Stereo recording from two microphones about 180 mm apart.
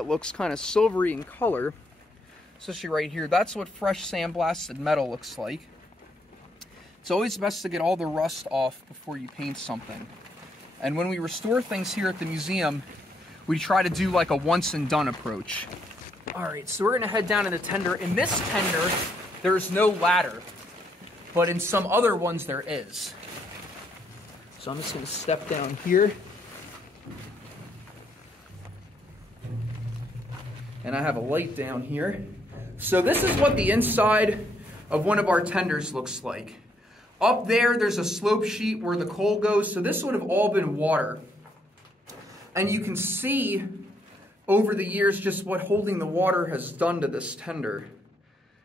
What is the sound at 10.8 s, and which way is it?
Speech, centre (ahead or behind).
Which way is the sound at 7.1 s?
Centre (ahead or behind).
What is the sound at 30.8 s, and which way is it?
Speech, 5° right (ahead or behind).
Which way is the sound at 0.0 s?
5° left (ahead or behind).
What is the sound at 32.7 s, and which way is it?
A man's voice, 10° right (ahead or behind).